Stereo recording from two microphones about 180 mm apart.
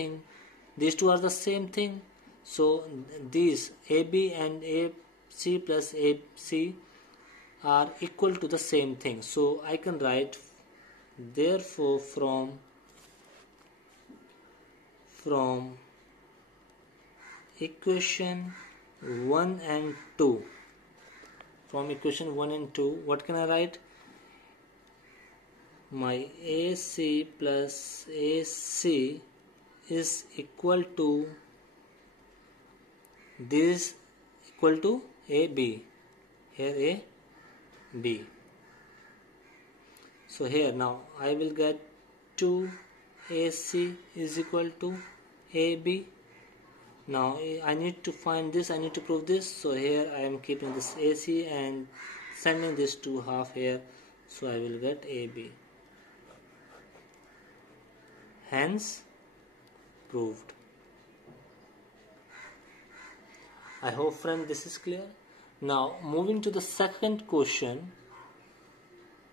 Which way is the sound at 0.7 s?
50° left (ahead or behind).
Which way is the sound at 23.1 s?
55° left (ahead or behind).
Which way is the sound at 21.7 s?
45° left (ahead or behind).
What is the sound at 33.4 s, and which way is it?
Speech, 60° left (ahead or behind).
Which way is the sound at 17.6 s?
55° left (ahead or behind).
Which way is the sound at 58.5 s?
50° left (ahead or behind).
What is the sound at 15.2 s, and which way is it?
Speech, 55° left (ahead or behind).